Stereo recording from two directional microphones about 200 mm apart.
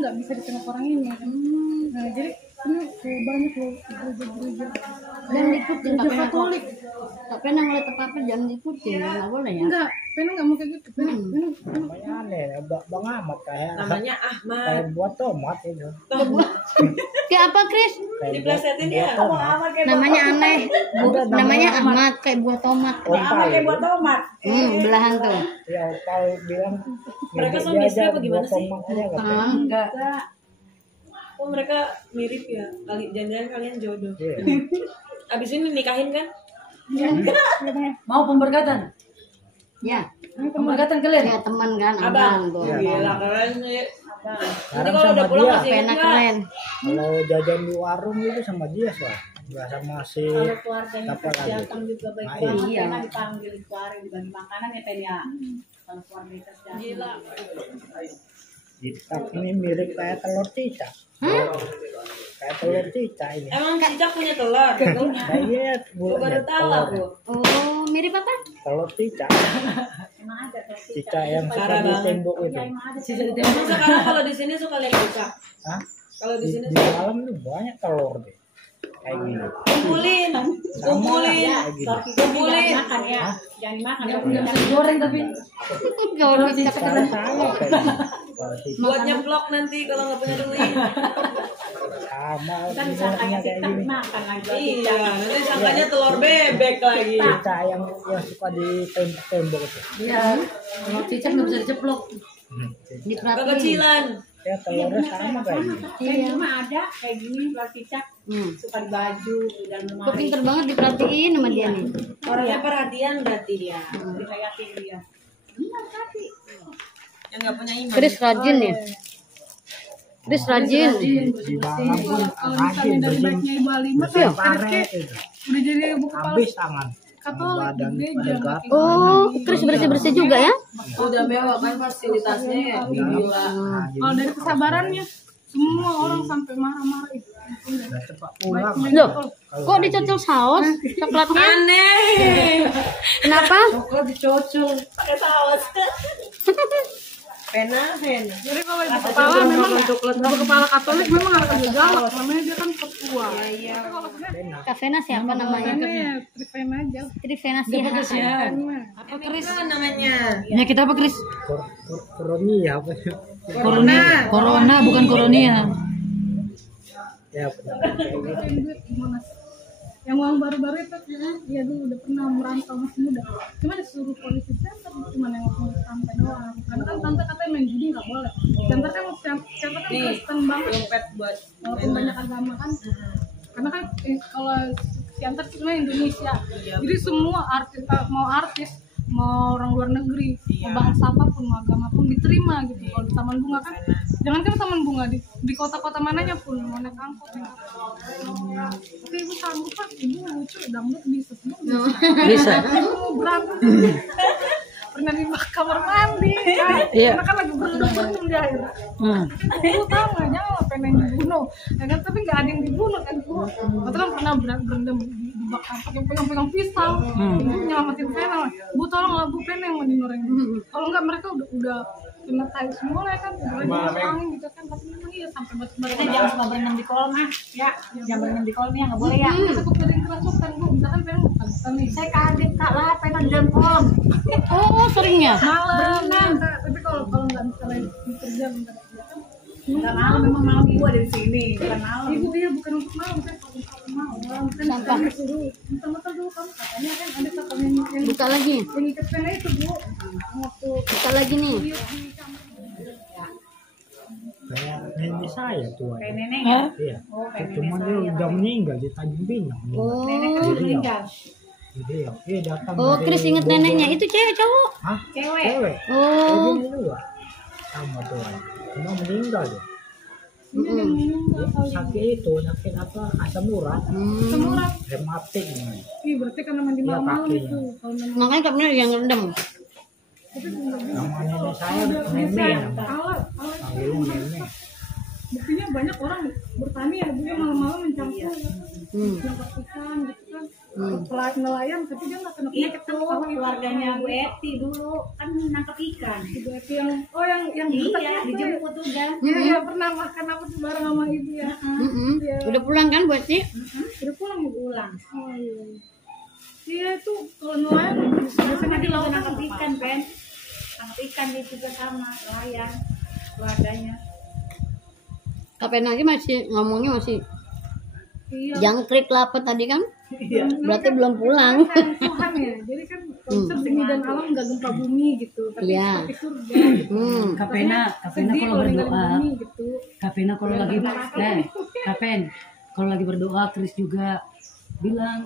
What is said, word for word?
nggak bisa ditengok orang ini. Hmm. Nah jadi ini banyak loh gereja-gereja. Dan diikutin nggak pernah Katolik. Nggak pernah ngeliat apa-apa jangan diikutin, nggak boleh ya? Enggak, Pena nggak mau kayak gitu. Pena, hmm. Pena, Pena. Namanya aneh, Bang Ahmad kayak. Namanya Ahmad. Kayak buat tomat itu. Kayak apa, Chris? Diplesetin ya. Namanya aneh. Namanya Ahmad kayak buah tomat. Ahmad kayak buah tomat. Hmm, belahan tuh. Ya, kalau bilang. Mereka suami istri apa gimana sih? Enggak. Oh mereka mirip ya, kali jangan-jangan kalian jodoh. Yeah. Abis ini nikahin kan? Ya. Mau pemberkatan? Ya. Pemberkatan kalian? Ya teman kan, abang tuh. Gila keren sih. Nanti kalau udah pulang masih enak keren. Kalau jajan di warung itu sama dia soal. Gak sama si apa lagi? Datang juga baik banget. Iya. Karena dipanggil keluar dibagi makanan ya Pen ya. Kalau keluarga kita sedang. Gila. Cicak ini mirip kayak telur cicak. Hmm? Kayak telur cicak ini. Emang cicak punya telur? Iya, gue baru tahu aku. Oh, mirip apa? Telur cicak. Emang ada telur cicak. Cicak yang suka di tembok itu. Cicak di tembok. Sekarang kalau di sini suka lihat cicak. Hah? Kalau di sini di malam tuh banyak telur deh. Kayak gini. Kumpulin, kumpulin, kumpulin. Makan ya. Jangan makan. Jangan goreng tapi. Goreng cicak kecil. Buat nyeblok nanti kalau nggak punya duit. Sama kan disangkanya kita makan lagi. Iya, nanti sangkanya telur bebek lagi. Cicak yang yang suka di tembok-tembok itu. Iya, kalau cicak nggak bisa diceplok. Kekecilan. Ya telurnya sama kayak gini. Iya, cuma ada kayak gini telur cicak. Suka di baju dan lemari. Kok pinter banget diperhatiin sama dia nih. Orangnya perhatian berarti dia. Dikayatin dia. Benar tapi. Yang nggak punya iman. Chris rajin ya. Chris rajin. Kalau misalnya dari baiknya Ibu Alimah tuh pare itu. Udah jadi ibu kepala. Habis tangan. Katolik gereja. Oh, Chris bersih-bersih juga ya? Udah mewah kan fasilitasnya ya. Gila. Kalau dari kesabarannya semua orang sampai marah-marah itu. Loh, kok dicocol saus coklatnya? Aneh. Kenapa? Coklat dicocol pakai saus. Pena, pena. Jadi kalau ibu kepala memang coklat ibu kepala Katolik memang akan galak, namanya dia kan ketua. Iya, iya. Kavena siapa namanya? Trivena aja. Trivena siapa? Apa Chris namanya? Ya kita apa Chris? Koronia apa? Corona. Corona bukan koronia. Ya benar. Yang uang baru-baru itu, iya dulu udah pernah merantau masih muda. Cuma disuruh polisi center, cuma nengok tante doang. Karena kan tante katanya main judi nggak boleh. Center kan center kan Kristen banget. Dompet buat walaupun banyak agama kan. Karena kan eh, kalau center cuma Indonesia. Iya. Jadi semua artis mau artis mau orang luar negeri, iya. mau bangsa apapun, mau agama pun diterima gitu. Iya. Kalau di Taman Bunga kan, jangan kan Taman Bunga di di kota-kota mananya pun mau naik angkot ya. Tapi ibu sanggup pak, ibu lucu, dangdut bisa semua bisa. Bisa. Ibu mau berantem, pernah di kamar mandi, kan? Iya. Karena kan lagi berantem di air. Hmm. Ibu tahu nggak, jangan pengen dibunuh, ya kan? Tapi nggak ada yang dibunuh kan ibu. Betul pernah berantem bakar pakai pegang-pegang pisau, hmm. ibu nyelamatin saya, bu tolong lah bu pengen yang meninggalin, kalau enggak mereka udah udah kena tai semua ya kan, udah masuk angin gitu kan, tapi memang iya sampai batu-batu. Kita jangan suka berenang di kolam ah, ya, jangan berenang di kolam ya nggak boleh ya. Takut ada yang kerasukan bu, misalkan pengen bukan nih. Saya kaget kak lah, pengen di dalam kolam. Oh seringnya? Malam. Tapi kalau kalau nggak misalnya kerja bentar ya kan. Enggak malam, memang malam ibu ada di sini, bukan malam. Ibu iya bukan untuk malam, saya untuk malam. Kan kami suruh, betul-betul dulu kamu katanya kan ada katanya yang buka lagi. Yang ikat pena itu bu, waktu buka lagi nih. Kayak nenek saya tuh. Kayak nenek ya? Iya. Oh, cuma dia udah meninggal di Tanjung Pinang. Oh, nenek meninggal. Jadi ya, dia datang. Oh, Chris inget neneknya itu cewek cowok? Hah? Cewek. Cewek. Oh. Sama tuan, cuma meninggal ya. Hmm. Sakit itu, sakit apa? Asam urat. Hmm. Asam urat. Rematik ini. Iya, berarti karena mandi malam-malam itu. Makanya kamu yang rendam. Nama nenek saya nenek. Alat, alat. Nenek. Buktinya banyak orang bertani ya, dia malam-malam mencampur. Hmm. Nangkap ikan gitu kan. Hmm. Nelayan tapi dia nggak kena penyakit itu keluarganya Bu Eti dulu kan nangkap ikan. Bu Eti yang oh yang yang iya dijemput tuh kan. Iya ya, pernah makan apa tuh bareng sama ibu ya. Uh-huh. Ya. Udah pulang kan Bu Eti? Uh-huh. Udah pulang Bu pulang. Oh iya. Iya itu kalau nelayan biasanya di laut nangkap ikan kan. Nangkap ikan dia juga sama nelayan keluarganya. Kapan lagi masih ngomongnya masih iya. Jangkrik lapet tadi kan? Iya. Berarti kan, belum pulang. Kan Tuhan ya. Jadi kan konsep hmm. seni dan alam nggak gempa bumi gitu, tapi ya. Seperti surga. Gitu. Hmm. Kapena, kapena kalau berdoa. Gitu. Kapena kalau lagi eh, kapen kalau lagi berdoa, Chris juga bilang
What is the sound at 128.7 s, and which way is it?
Speech, 10° left (ahead or behind).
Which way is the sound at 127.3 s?
10° left (ahead or behind).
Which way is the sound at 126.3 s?
15° right (ahead or behind).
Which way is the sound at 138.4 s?
15° left (ahead or behind).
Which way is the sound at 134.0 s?
5° left (ahead or behind).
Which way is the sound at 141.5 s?
55° left (ahead or behind).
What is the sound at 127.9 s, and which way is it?
Speech, 25° left (ahead or behind).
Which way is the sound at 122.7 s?
15° left (ahead or behind).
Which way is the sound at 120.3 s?
5° right (ahead or behind).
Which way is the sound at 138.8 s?
5° left (ahead or behind).